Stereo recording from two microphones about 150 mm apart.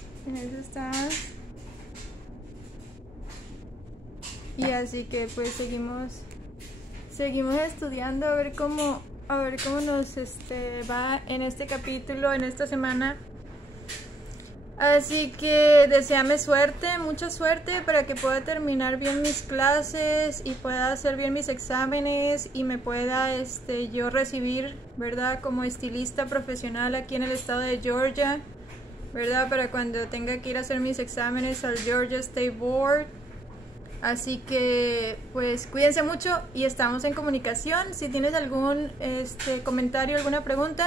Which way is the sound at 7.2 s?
20° left (ahead or behind).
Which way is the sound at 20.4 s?
20° left (ahead or behind).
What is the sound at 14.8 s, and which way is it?
A woman's voice, 15° left (ahead or behind).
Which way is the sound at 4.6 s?
20° left (ahead or behind).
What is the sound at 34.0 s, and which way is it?
A woman's voice, 20° left (ahead or behind).